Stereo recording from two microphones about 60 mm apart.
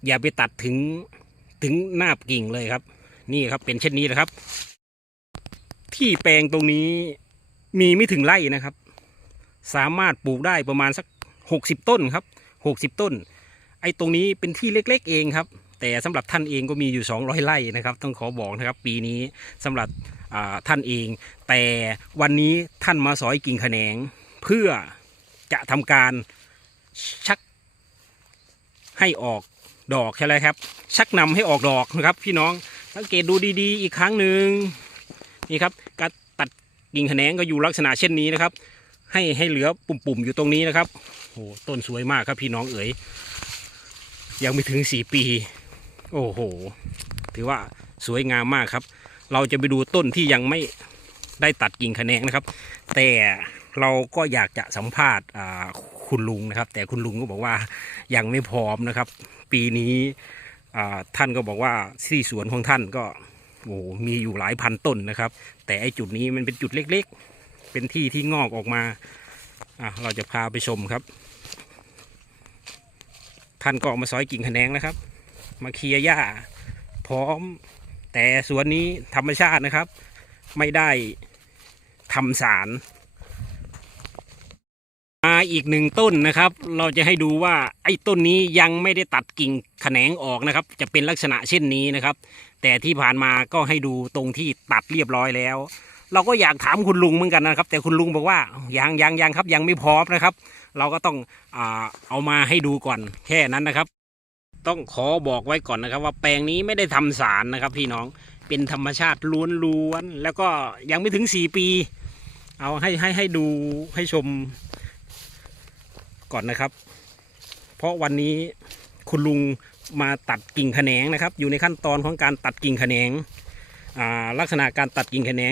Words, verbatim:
อย่าไปตัดถึงถึงหน้ากิ่งเลยครับนี่ครับเป็นเช่นนี้นะครับที่แปลงตรงนี้มีไม่ถึงไร่นะครับสามารถปลูกได้ประมาณสักหกสิบต้นครับหกสิบต้นไอ้ตรงนี้เป็นที่เล็กๆเองครับแต่สำหรับท่านเองก็มีอยู่สองร้อยไร่นะครับต้องขอบอกนะครับปีนี้สำหรับท่านเองแต่วันนี้ท่านมาสอยกิ่งแขนงเพื่อจะทำการชักให้ออกดอกใช่ไหมครับชักนำให้ออกดอกนะครับพี่น้องสังเกตดูดีๆอีกครั้งหนึ่งนี่ครับการตัดกิ่งแขนงก็อยู่ลักษณะเช่นนี้นะครับให้ให้เหลือปุ่มๆอยู่ตรงนี้นะครับโอ้ต้นสวยมากครับพี่น้องเอ๋ยยังไม่ถึงสี่ปีโอ้โหถือว่าสวยงามมากครับเราจะไปดูต้นที่ยังไม่ได้ตัดกิ่งแขนงนะครับแต่เราก็อยากจะสัมภาษณ์คุณลุงนะครับแต่คุณลุงก็บอกว่ายังไม่พร้อมนะครับปีนี้ท่านก็บอกว่าที่สวนของท่านก็โอ้มีอยู่หลายพันต้นนะครับแต่ไอ้จุดนี้มันเป็นจุดเล็กๆเป็นที่ที่งอกออกมาเราจะพาไปชมครับท่านก็มาสอยกิ่งแขนงนะครับมาเคลียร์หญ้าพร้อมแต่สวนนี้ธรรมชาตินะครับไม่ได้ทำสารมาอีกหนึ่งต้นนะครับเราจะให้ดูว่าไอ้ต้นนี้ยังไม่ได้ตัดกิ่งแขนงออกนะครับจะเป็นลักษณะเช่นนี้นะครับแต่ที่ผ่านมาก็ให้ดูตรงที่ตัดเรียบร้อยแล้วเราก็อยากถามคุณลุงเหมือนกันนะครับแต่คุณลุงบอกว่ายังยังยังครับยังไม่พร้อมนะครับเราก็ต้องอ่าเอามาให้ดูก่อนแค่นั้นนะครับต้องขอบอกไว้ก่อนนะครับว่าแปลงนี้ไม่ได้ทำสารนะครับพี่น้องเป็นธรรมชาติล้วนๆแล้วก็ยังไม่ถึงสี่ปีเอาให้ให้ให้ดูให้ชมก่อนนะครับเพราะวันนี้คุณลุงมาตัดกิ่งแขนงนะครับอยู่ในขั้นตอนของการตัดกิ่งแขนงลักษณะการตัดกิ่งแขนง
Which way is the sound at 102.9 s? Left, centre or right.
Centre.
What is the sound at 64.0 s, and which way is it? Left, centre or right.
Speech, left.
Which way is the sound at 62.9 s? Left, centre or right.
Left.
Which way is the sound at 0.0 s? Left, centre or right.
Left.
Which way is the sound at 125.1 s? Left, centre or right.
Left.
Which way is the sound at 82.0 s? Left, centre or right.
Left.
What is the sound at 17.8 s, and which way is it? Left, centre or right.
Speech, left.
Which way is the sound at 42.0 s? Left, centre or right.
Centre.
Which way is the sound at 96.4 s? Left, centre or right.
Left.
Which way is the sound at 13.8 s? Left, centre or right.
Centre.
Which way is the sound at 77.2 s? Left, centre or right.
Left.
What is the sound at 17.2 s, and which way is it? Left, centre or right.
Speech, left.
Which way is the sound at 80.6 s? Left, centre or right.
Centre.